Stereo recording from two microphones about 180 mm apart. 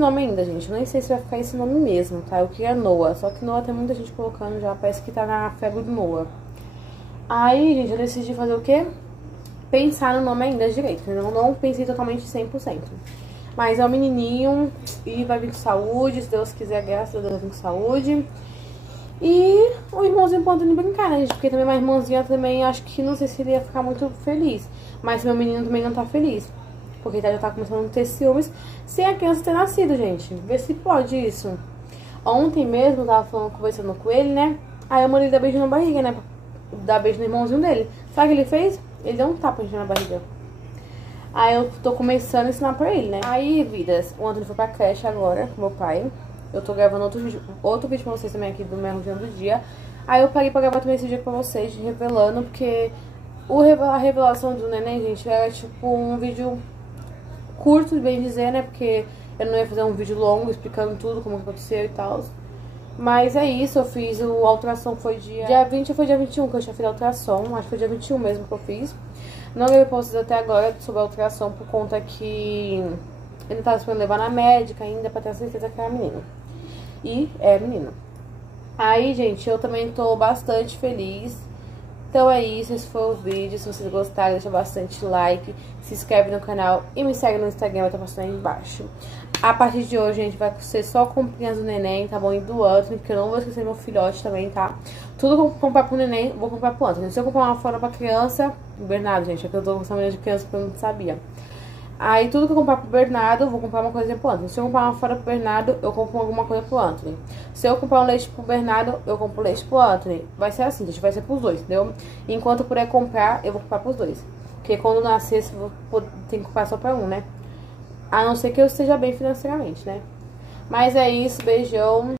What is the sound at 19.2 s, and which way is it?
A woman's voice, 15° right (ahead or behind).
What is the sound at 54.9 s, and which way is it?
A woman's voice, 10° right (ahead or behind).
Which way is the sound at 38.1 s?
10° right (ahead or behind).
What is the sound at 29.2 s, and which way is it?
Speech, 10° right (ahead or behind).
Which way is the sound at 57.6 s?
15° right (ahead or behind).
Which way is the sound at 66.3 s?
20° right (ahead or behind).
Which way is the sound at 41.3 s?
5° right (ahead or behind).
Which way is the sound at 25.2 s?
10° right (ahead or behind).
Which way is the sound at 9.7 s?
15° right (ahead or behind).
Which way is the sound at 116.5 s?
10° right (ahead or behind).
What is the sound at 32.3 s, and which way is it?
Speech, 15° right (ahead or behind).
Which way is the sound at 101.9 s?
15° right (ahead or behind).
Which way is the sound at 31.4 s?
5° left (ahead or behind).